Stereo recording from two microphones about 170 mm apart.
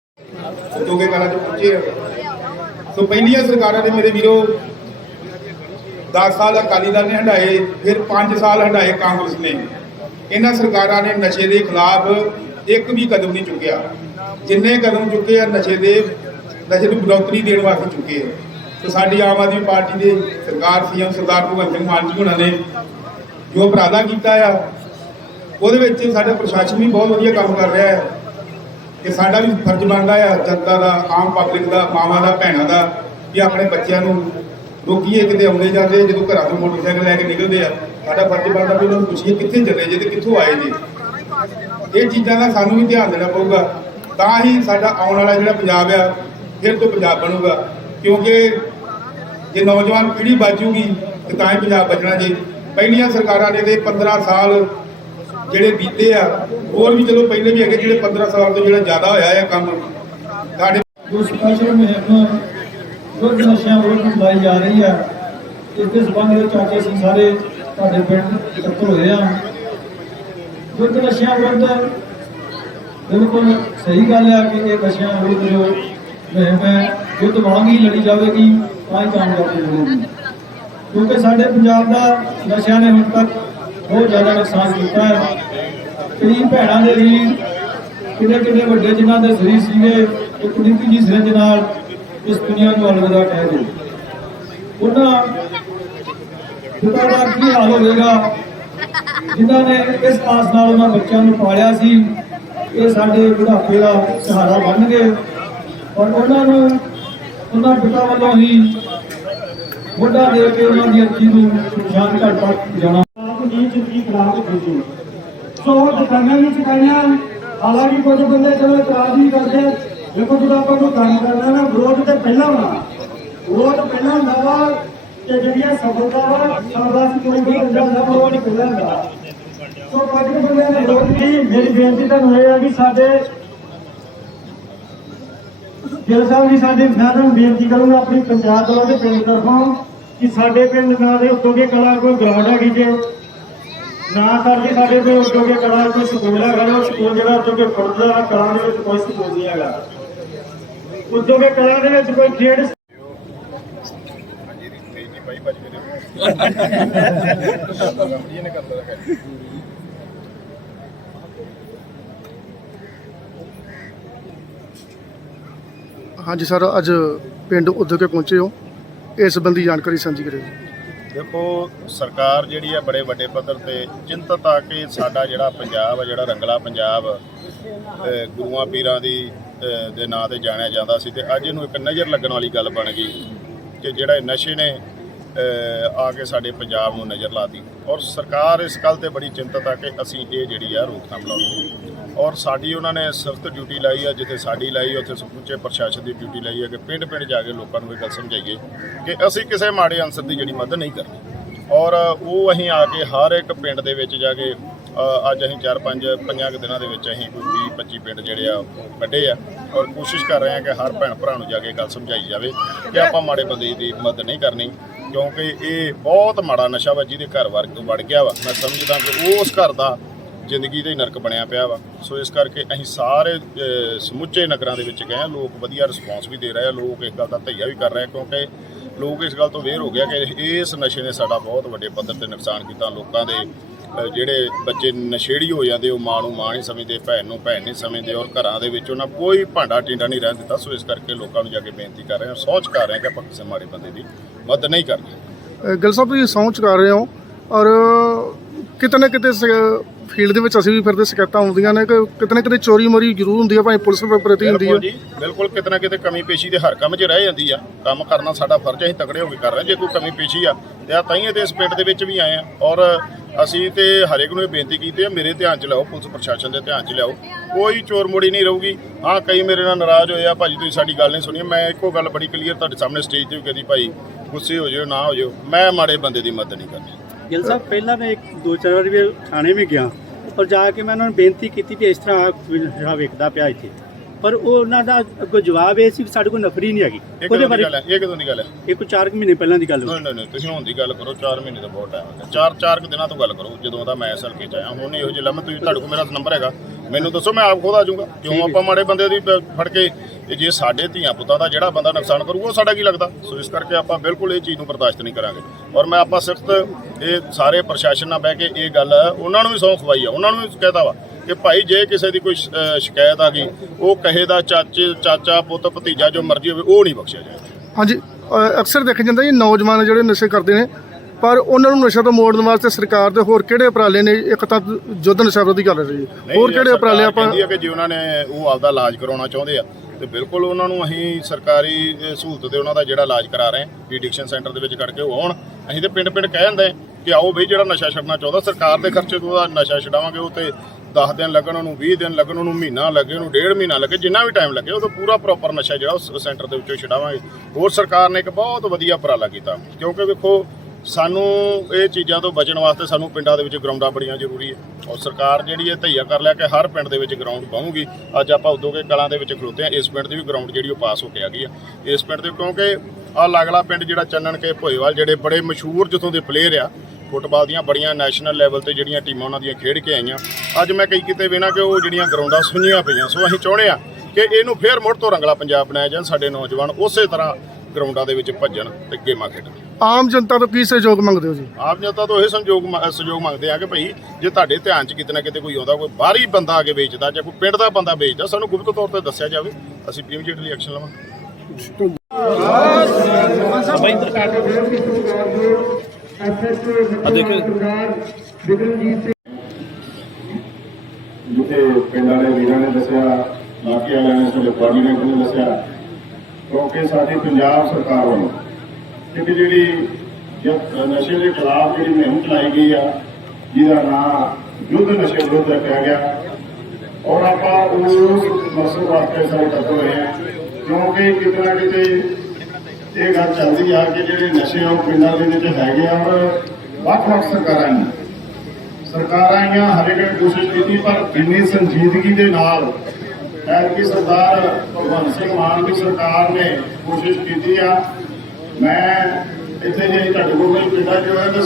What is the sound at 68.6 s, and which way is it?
A man's voice, 50° right (ahead or behind).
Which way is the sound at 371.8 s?
Centre (ahead or behind).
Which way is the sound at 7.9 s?
25° right (ahead or behind).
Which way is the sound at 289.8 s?
Centre (ahead or behind).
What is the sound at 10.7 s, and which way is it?
A man's voice, 25° right (ahead or behind).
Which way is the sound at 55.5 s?
25° right (ahead or behind).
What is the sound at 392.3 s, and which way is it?
A man's voice, centre (ahead or behind).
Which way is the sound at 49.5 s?
25° right (ahead or behind).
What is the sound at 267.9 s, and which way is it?
Speech, centre (ahead or behind).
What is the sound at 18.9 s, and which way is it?
A man's voice, 25° right (ahead or behind).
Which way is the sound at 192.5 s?
Centre (ahead or behind).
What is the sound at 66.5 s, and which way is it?
A man's voice, centre (ahead or behind).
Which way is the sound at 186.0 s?
Centre (ahead or behind).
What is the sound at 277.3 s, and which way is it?
Speech, 35° left (ahead or behind).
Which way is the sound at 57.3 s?
30° right (ahead or behind).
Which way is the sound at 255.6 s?
Centre (ahead or behind).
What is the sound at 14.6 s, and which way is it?
A man's voice, 25° right (ahead or behind).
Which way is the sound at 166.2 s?
Centre (ahead or behind).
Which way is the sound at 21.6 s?
25° right (ahead or behind).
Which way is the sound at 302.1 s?
Centre (ahead or behind).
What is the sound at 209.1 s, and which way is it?
Speech, 5° right (ahead or behind).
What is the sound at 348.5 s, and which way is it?
Speech, centre (ahead or behind).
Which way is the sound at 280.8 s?
45° left (ahead or behind).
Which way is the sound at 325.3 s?
Centre (ahead or behind).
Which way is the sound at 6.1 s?
Centre (ahead or behind).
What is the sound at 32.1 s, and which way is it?
A man's voice, 25° right (ahead or behind).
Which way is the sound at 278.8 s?
40° left (ahead or behind).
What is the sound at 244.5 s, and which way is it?
Speech, centre (ahead or behind).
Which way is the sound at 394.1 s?
Centre (ahead or behind).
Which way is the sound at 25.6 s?
25° right (ahead or behind).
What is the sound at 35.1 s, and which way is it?
A man's voice, 25° right (ahead or behind).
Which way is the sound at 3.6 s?
25° right (ahead or behind).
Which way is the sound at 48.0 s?
25° right (ahead or behind).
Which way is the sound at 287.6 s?
Centre (ahead or behind).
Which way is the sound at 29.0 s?
25° right (ahead or behind).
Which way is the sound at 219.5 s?
5° right (ahead or behind).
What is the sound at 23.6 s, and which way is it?
A man's voice, 25° right (ahead or behind).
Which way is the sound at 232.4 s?
Centre (ahead or behind).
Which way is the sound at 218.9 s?
20° right (ahead or behind).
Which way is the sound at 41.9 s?
25° right (ahead or behind).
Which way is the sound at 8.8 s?
Centre (ahead or behind).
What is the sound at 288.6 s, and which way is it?
Speech, 40° left (ahead or behind).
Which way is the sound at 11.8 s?
Centre (ahead or behind).